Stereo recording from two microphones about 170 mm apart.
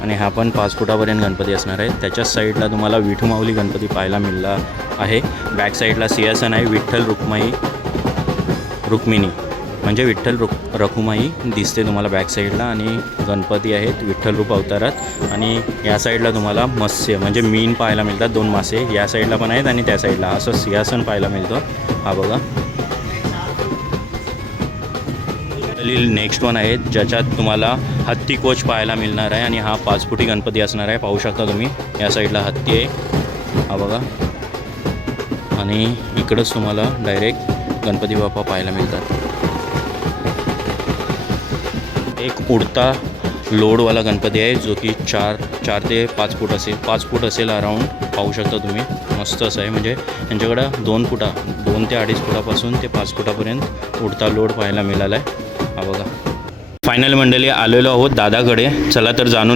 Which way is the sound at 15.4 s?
20° left (ahead or behind).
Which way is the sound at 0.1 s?
5° right (ahead or behind).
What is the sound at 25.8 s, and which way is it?
Speech, 10° right (ahead or behind).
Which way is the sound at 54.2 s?
Centre (ahead or behind).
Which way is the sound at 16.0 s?
5° right (ahead or behind).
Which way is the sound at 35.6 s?
5° right (ahead or behind).